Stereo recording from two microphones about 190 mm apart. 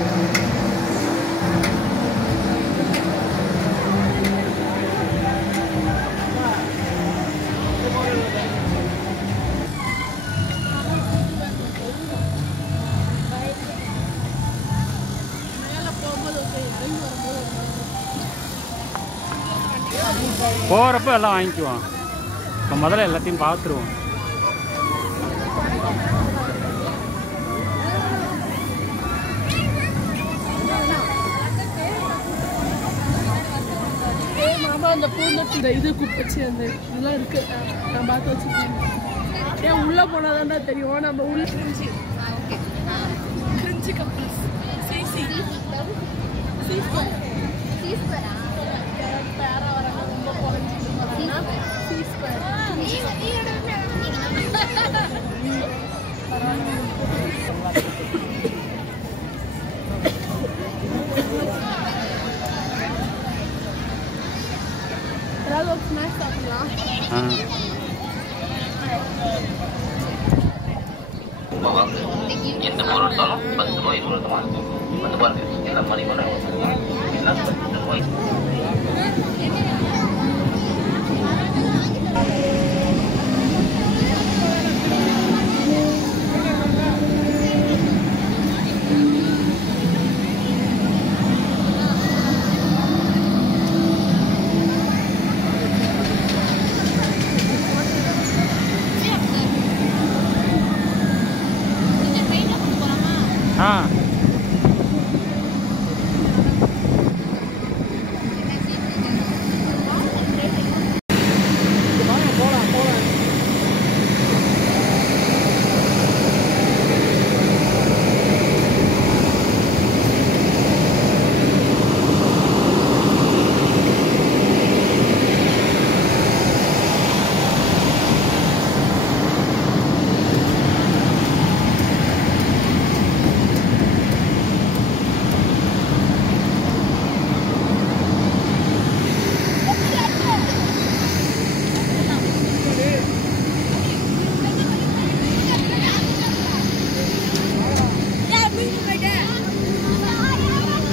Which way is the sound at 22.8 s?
5° right (ahead or behind).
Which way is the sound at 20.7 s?
Centre (ahead or behind).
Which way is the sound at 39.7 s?
65° left (ahead or behind).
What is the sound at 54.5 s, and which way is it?
Music, 45° left (ahead or behind).